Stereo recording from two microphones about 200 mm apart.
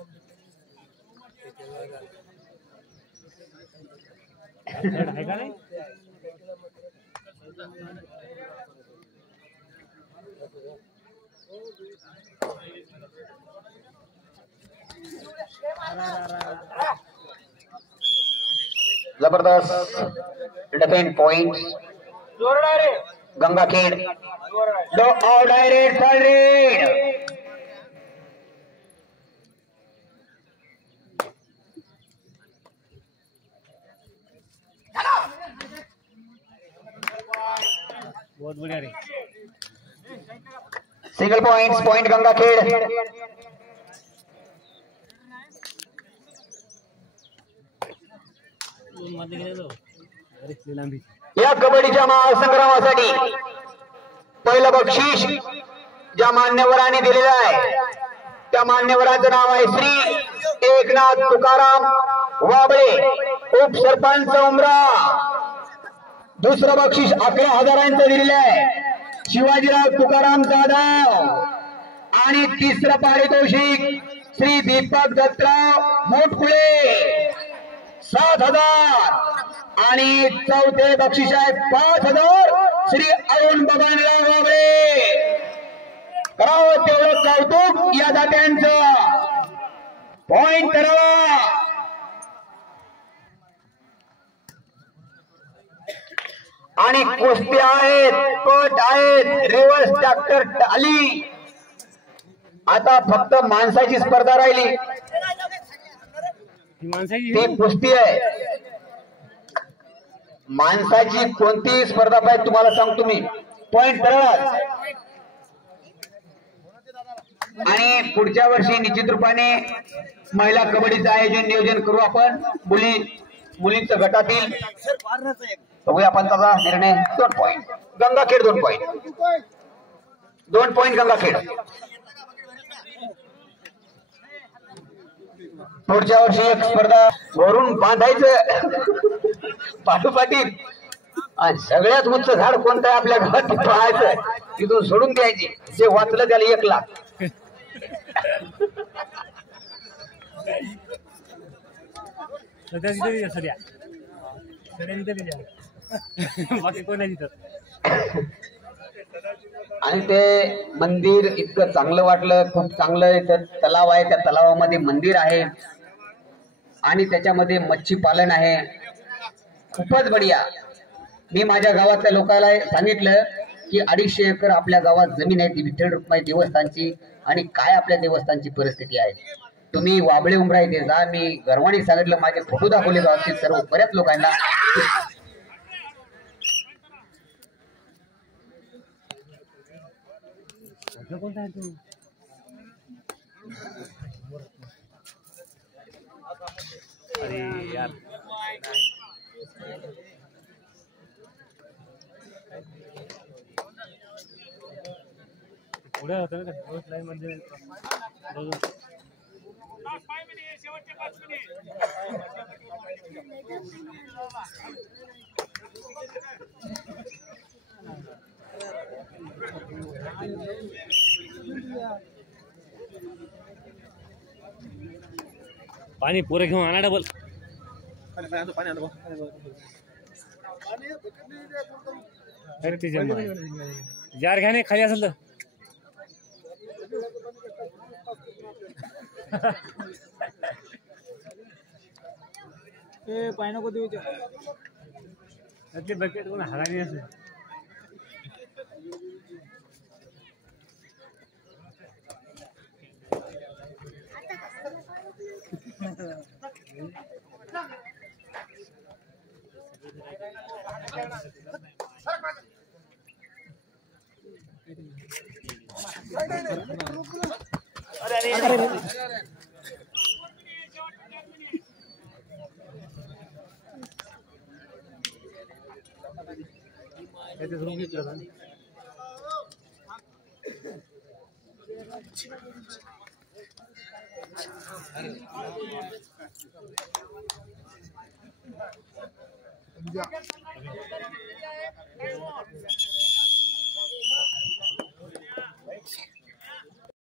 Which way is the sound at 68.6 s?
40° left (ahead or behind).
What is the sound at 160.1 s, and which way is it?
A man's voice, 20° left (ahead or behind).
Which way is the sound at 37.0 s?
40° left (ahead or behind).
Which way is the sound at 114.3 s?
40° left (ahead or behind).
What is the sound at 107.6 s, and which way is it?
A man's voice, 15° left (ahead or behind).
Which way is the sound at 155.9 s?
60° left (ahead or behind).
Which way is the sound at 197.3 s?
55° left (ahead or behind).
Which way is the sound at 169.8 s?
50° left (ahead or behind).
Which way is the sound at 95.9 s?
30° left (ahead or behind).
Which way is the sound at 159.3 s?
60° right (ahead or behind).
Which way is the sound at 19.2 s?
25° left (ahead or behind).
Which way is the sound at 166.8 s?
50° left (ahead or behind).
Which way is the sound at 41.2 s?
15° left (ahead or behind).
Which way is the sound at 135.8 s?
20° left (ahead or behind).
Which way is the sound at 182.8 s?
55° left (ahead or behind).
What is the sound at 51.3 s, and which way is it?
A man's voice, 10° left (ahead or behind).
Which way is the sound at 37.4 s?
15° left (ahead or behind).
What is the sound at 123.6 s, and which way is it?
A man's voice, 30° left (ahead or behind).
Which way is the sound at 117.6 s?
50° left (ahead or behind).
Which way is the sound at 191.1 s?
45° left (ahead or behind).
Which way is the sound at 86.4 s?
40° left (ahead or behind).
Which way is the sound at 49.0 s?
55° left (ahead or behind).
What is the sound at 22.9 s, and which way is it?
A man's voice, 15° left (ahead or behind).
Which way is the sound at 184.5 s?
5° right (ahead or behind).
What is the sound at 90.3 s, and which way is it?
A man's voice, 40° left (ahead or behind).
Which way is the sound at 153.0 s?
65° left (ahead or behind).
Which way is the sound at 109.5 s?
20° left (ahead or behind).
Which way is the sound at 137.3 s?
30° left (ahead or behind).